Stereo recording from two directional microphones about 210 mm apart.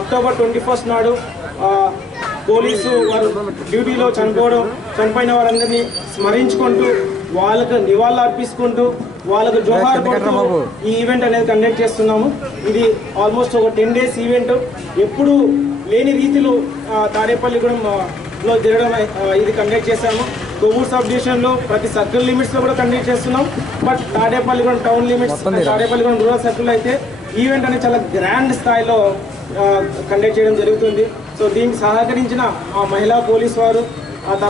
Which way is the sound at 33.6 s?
5° right (ahead or behind).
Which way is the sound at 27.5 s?
Centre (ahead or behind).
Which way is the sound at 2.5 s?
Centre (ahead or behind).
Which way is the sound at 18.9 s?
Centre (ahead or behind).